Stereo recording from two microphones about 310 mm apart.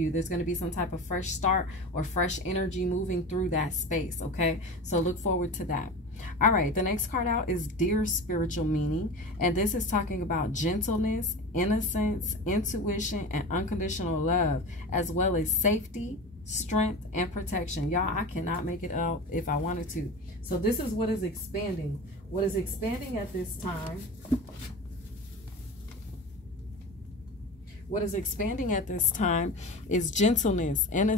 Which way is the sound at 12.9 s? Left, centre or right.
Left.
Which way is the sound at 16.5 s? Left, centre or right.
Left.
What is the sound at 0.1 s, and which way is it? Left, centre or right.
A woman's voice, left.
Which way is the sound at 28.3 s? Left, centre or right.
Left.